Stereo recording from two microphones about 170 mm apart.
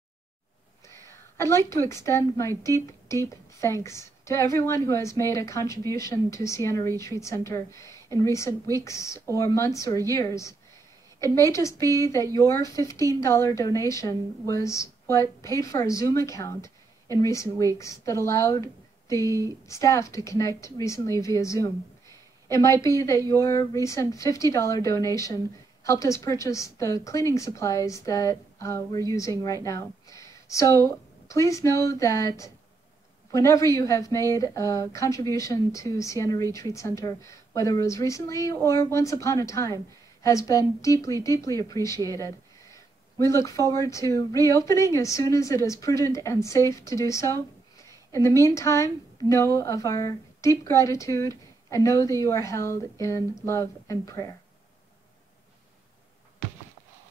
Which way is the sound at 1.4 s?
15° left (ahead or behind).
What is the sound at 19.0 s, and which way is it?
A woman's voice, 20° left (ahead or behind).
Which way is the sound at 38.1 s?
15° left (ahead or behind).